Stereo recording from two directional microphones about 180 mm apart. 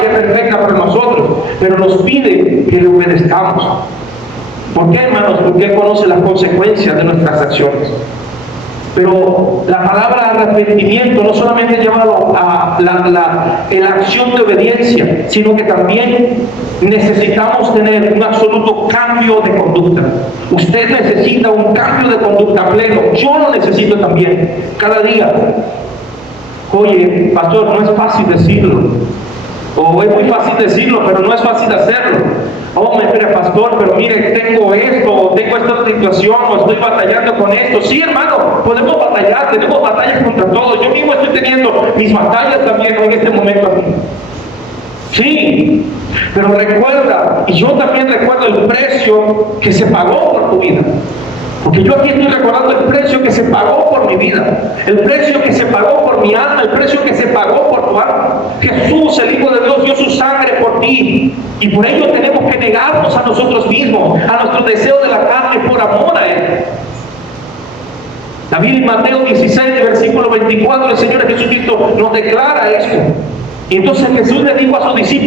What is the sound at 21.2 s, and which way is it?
A man's voice, 30° right (ahead or behind).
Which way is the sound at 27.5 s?
30° right (ahead or behind).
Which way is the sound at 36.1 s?
30° right (ahead or behind).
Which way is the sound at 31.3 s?
30° right (ahead or behind).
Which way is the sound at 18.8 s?
30° right (ahead or behind).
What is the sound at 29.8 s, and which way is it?
A man's voice, 30° right (ahead or behind).